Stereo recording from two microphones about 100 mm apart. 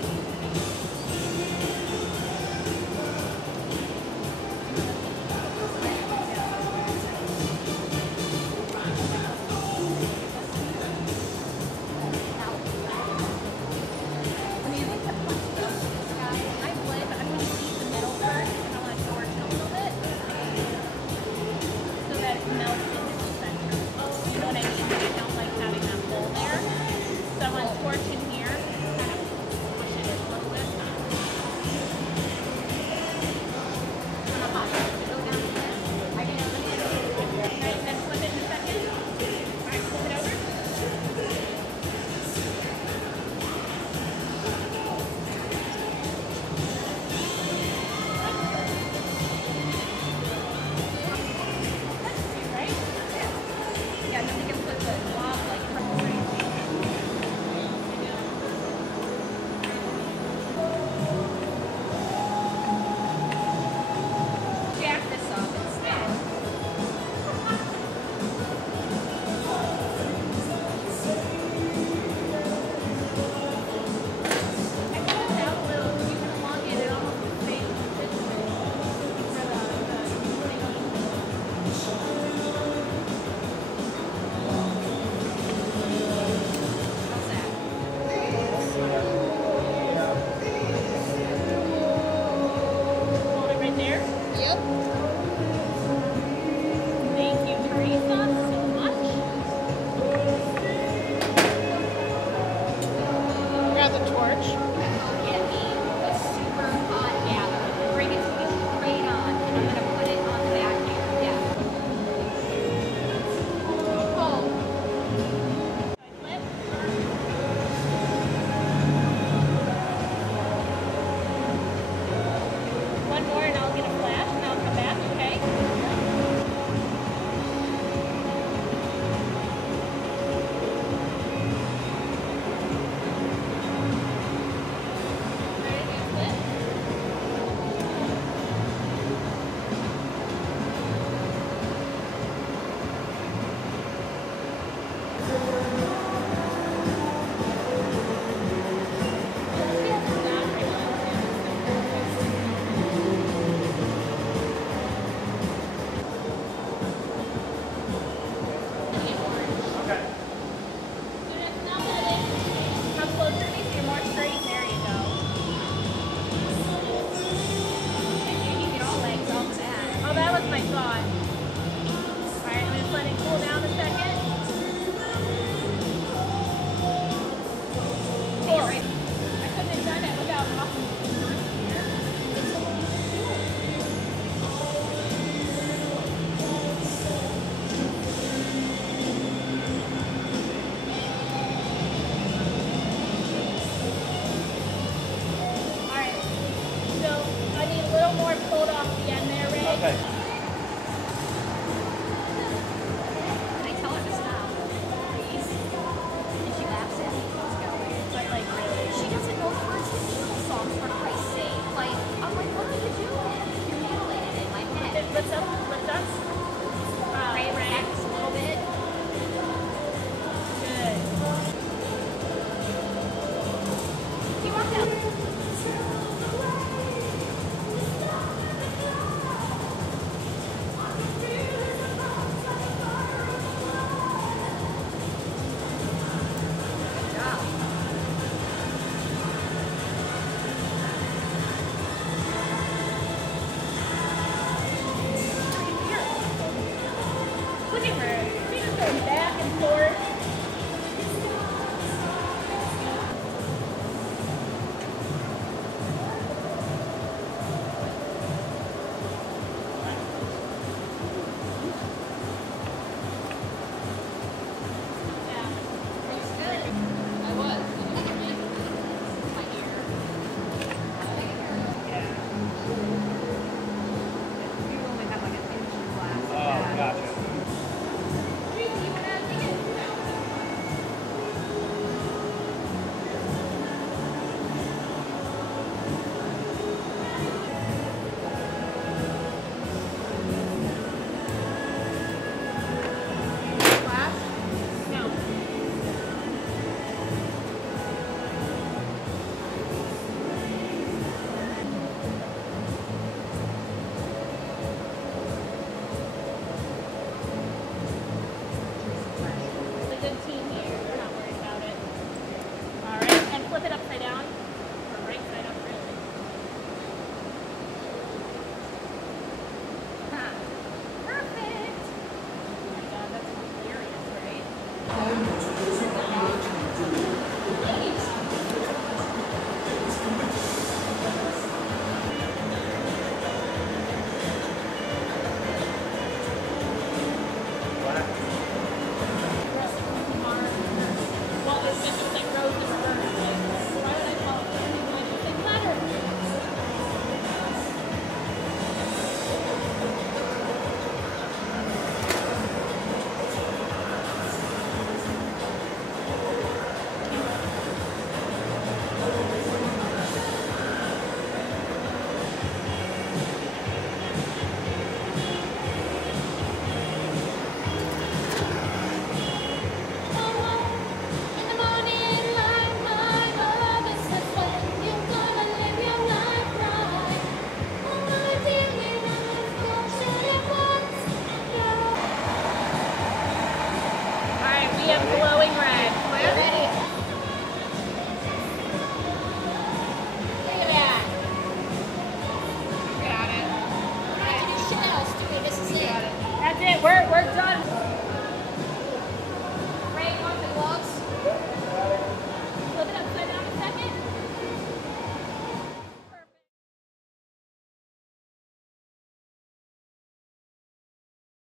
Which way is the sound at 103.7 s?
60° left (ahead or behind).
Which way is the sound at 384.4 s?
20° left (ahead or behind).